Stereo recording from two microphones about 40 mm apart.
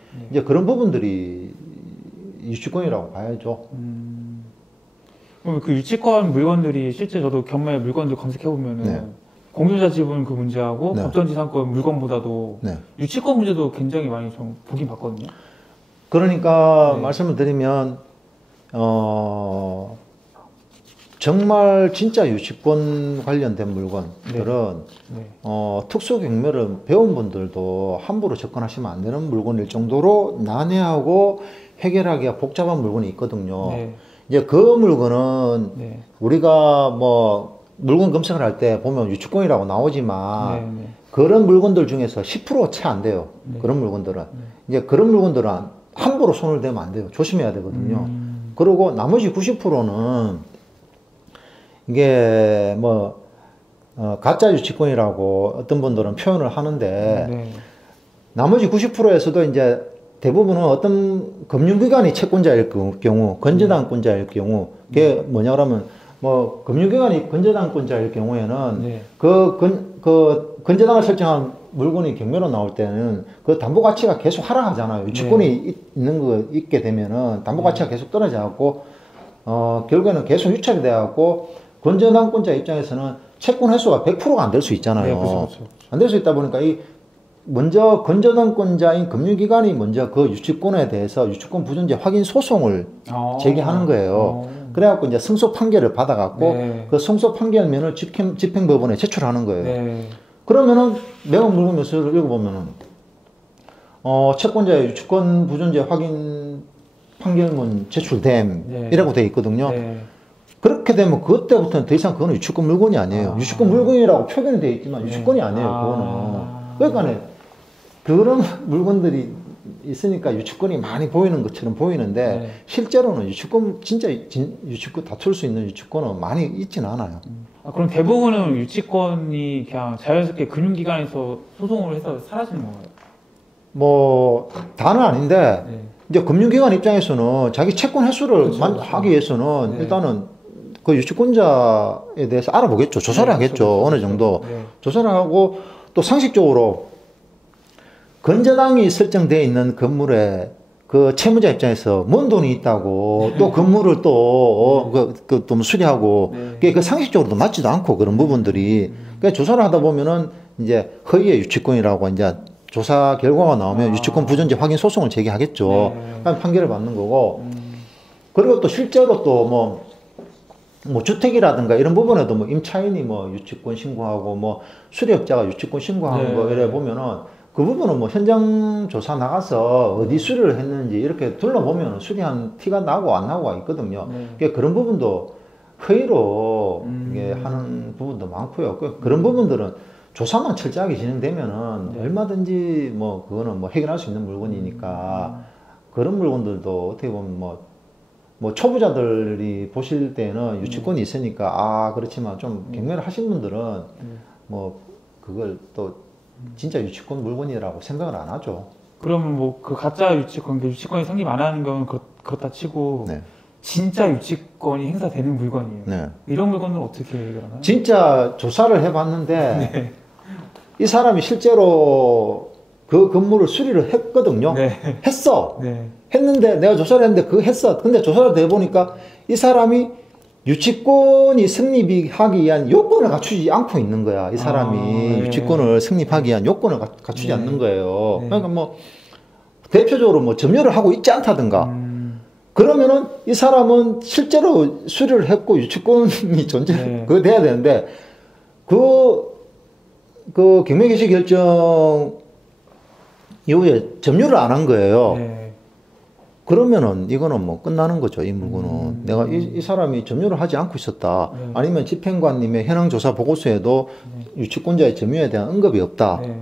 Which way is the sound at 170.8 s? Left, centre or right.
Centre.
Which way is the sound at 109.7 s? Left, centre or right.
Centre.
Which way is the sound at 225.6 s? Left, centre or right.
Centre.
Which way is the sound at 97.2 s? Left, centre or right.
Centre.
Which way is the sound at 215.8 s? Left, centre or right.
Centre.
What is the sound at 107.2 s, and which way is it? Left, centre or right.
Speech, centre.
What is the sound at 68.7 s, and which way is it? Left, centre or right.
Speech, centre.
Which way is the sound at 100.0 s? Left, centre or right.
Centre.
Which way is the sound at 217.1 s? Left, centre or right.
Centre.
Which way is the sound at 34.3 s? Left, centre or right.
Centre.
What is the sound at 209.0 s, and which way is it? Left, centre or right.
Speech, centre.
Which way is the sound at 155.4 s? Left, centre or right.
Centre.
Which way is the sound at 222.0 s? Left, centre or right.
Centre.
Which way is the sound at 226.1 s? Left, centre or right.
Centre.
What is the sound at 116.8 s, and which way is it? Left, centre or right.
Speech, centre.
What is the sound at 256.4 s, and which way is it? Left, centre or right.
Speech, centre.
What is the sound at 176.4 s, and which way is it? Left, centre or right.
Speech, centre.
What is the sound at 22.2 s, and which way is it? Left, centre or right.
Speech, centre.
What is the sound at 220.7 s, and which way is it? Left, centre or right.
Speech, centre.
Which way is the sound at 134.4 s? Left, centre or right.
Centre.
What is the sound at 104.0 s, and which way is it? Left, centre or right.
Speech, centre.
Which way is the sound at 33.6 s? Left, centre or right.
Centre.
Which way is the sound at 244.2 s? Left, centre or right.
Centre.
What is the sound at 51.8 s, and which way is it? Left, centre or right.
A man's voice, centre.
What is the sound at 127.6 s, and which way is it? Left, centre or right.
Speech, centre.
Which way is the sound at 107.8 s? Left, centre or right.
Centre.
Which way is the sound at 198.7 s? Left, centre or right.
Centre.